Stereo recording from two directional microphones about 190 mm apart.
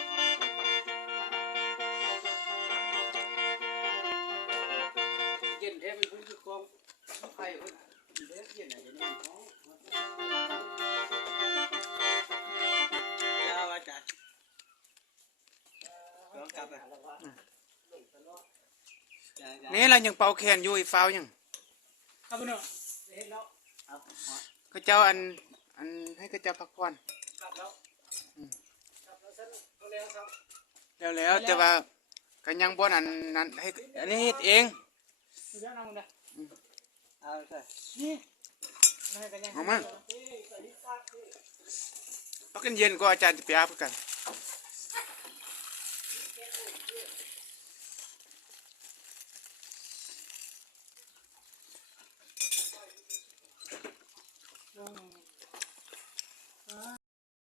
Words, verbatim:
เย็นแท้เป็นพื้นที่กองไผ่เด็กเย็นไหนจะนี่ยาวอาจารย์ลองกลับไปนี่เรายังเป่าแขนอยู่อีฟ้าวยังครับพี่น้องเห็นแล้วก็เจ้าอันอันให้ก็เจ้าพักผ่อนกลับแล้วกลับแล้วแล้วครับแล้วแล้วแต่ว่ากันยังบ่นอันนั้นให้อันนี้เฮ็ดเองเดี๋ยวนั่งมึงเด้อเอาใส่นี่เอามาพักกันเย็นก็อาจารย์จะไปอาบกัน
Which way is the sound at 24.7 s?
20° left (ahead or behind).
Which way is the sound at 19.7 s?
15° left (ahead or behind).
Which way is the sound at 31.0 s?
20° left (ahead or behind).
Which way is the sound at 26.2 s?
20° left (ahead or behind).